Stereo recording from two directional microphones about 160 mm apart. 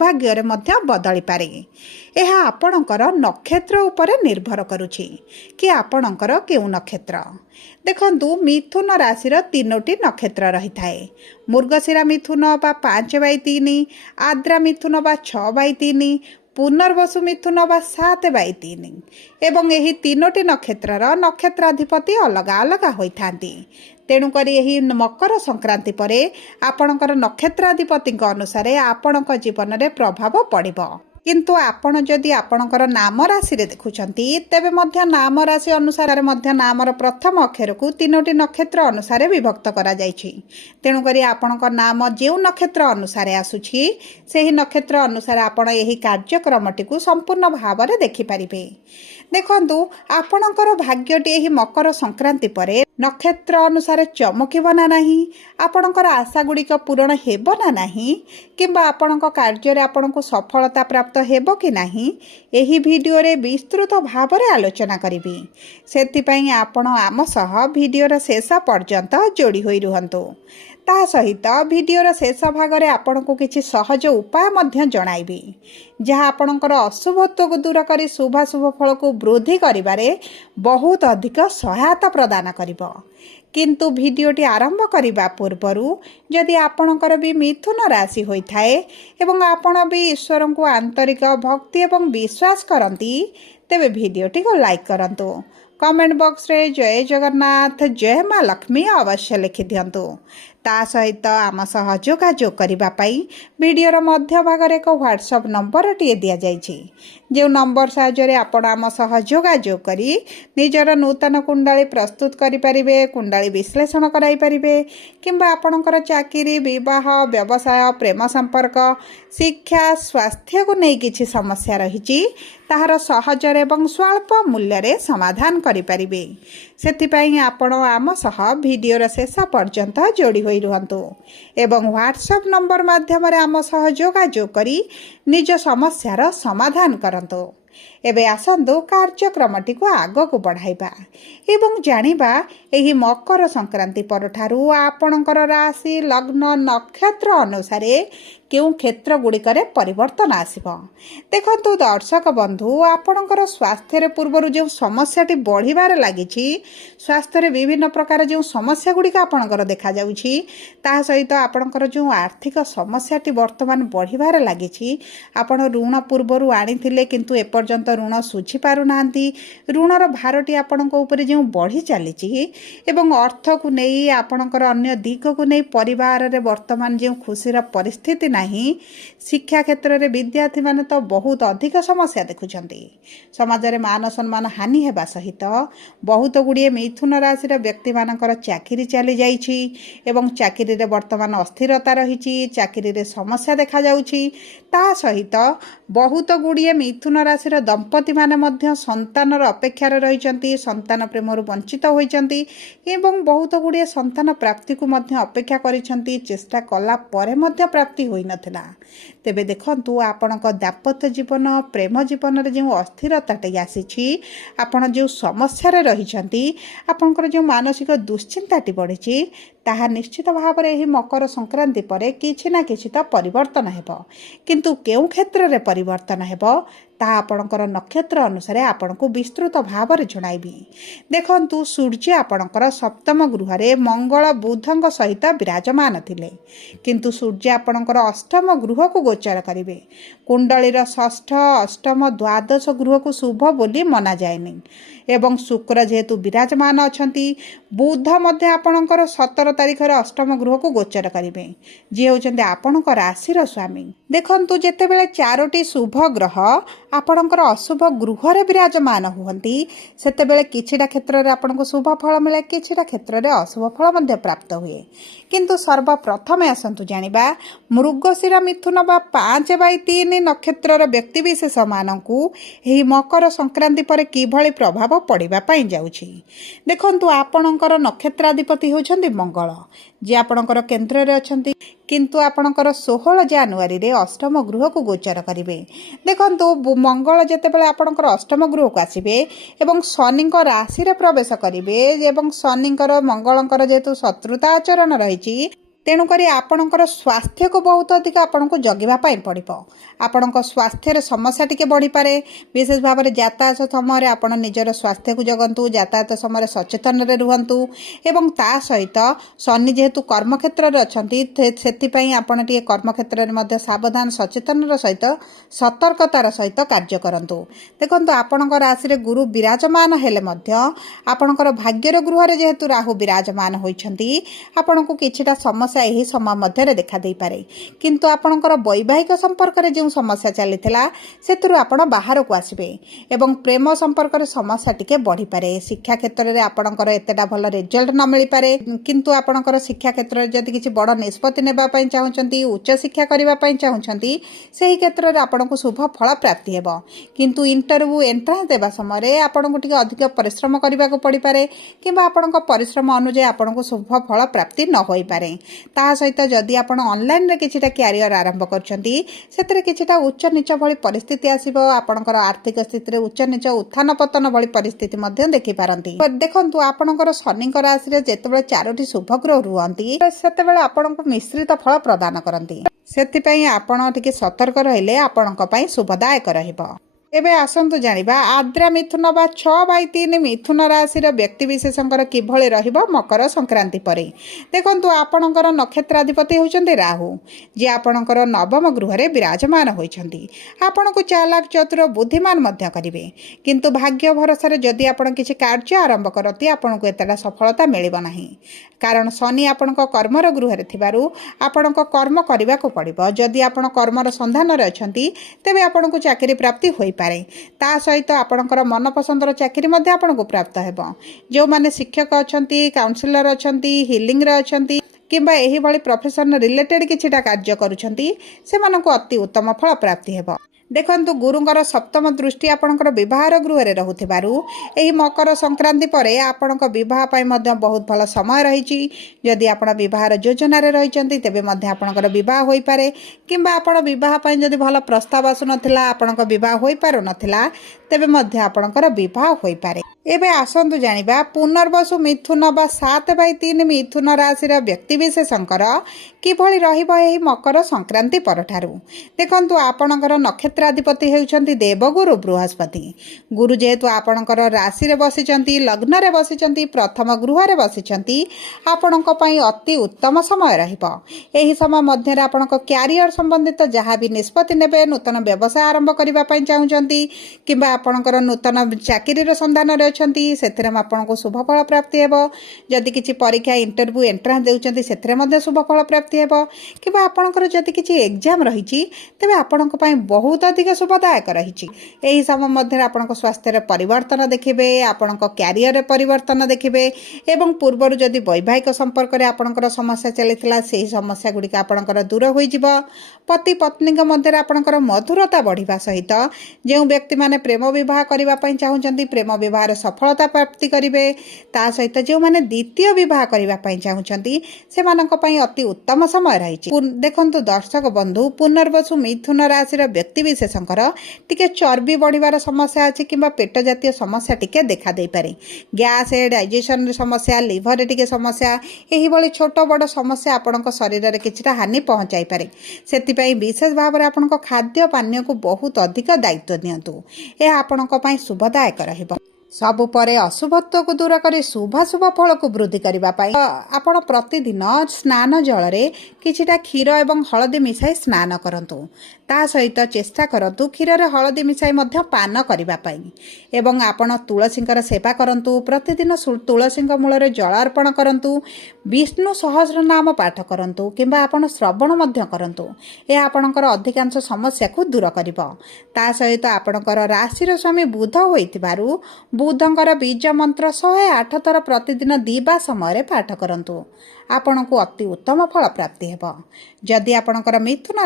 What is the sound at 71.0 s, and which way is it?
A woman's voice, 40° left (ahead or behind).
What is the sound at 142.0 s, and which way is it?
Speech, 45° left (ahead or behind).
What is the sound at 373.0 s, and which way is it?
A woman's voice, 45° left (ahead or behind).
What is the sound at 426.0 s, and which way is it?
Speech, 50° left (ahead or behind).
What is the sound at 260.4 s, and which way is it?
A woman's voice, 30° left (ahead or behind).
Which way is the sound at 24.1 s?
45° left (ahead or behind).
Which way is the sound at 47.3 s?
40° left (ahead or behind).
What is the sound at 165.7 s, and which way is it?
A woman's voice, 40° left (ahead or behind).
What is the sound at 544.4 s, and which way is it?
A woman's voice, 40° left (ahead or behind).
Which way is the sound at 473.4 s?
40° left (ahead or behind).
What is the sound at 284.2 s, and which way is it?
A woman's voice, 25° left (ahead or behind).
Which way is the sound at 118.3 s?
40° left (ahead or behind).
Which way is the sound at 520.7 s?
40° left (ahead or behind).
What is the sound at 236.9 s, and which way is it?
A woman's voice, 40° left (ahead or behind).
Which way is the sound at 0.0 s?
50° left (ahead or behind).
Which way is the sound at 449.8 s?
40° left (ahead or behind).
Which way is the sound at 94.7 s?
40° left (ahead or behind).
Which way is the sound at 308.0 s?
35° left (ahead or behind).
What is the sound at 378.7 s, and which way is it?
A woman's voice, 35° left (ahead or behind).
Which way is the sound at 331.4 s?
30° left (ahead or behind).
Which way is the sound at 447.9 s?
45° left (ahead or behind).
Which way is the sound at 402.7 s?
35° left (ahead or behind).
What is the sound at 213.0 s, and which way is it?
Speech, 45° left (ahead or behind).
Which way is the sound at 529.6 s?
25° left (ahead or behind).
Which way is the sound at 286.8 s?
40° left (ahead or behind).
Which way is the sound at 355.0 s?
40° left (ahead or behind).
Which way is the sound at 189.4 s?
45° left (ahead or behind).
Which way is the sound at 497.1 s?
45° left (ahead or behind).